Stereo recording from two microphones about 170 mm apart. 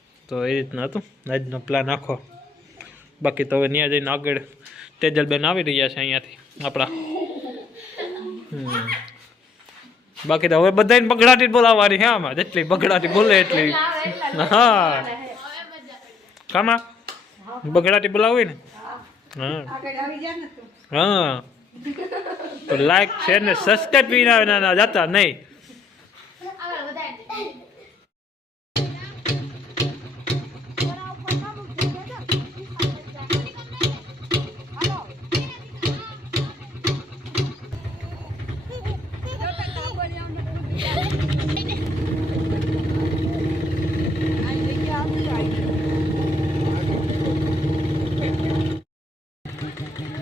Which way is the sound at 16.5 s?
5° left (ahead or behind).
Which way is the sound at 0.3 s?
Centre (ahead or behind).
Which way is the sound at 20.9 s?
5° left (ahead or behind).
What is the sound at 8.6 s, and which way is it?
Giggle, 60° right (ahead or behind).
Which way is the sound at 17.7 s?
5° left (ahead or behind).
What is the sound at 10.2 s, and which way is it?
A man's voice, centre (ahead or behind).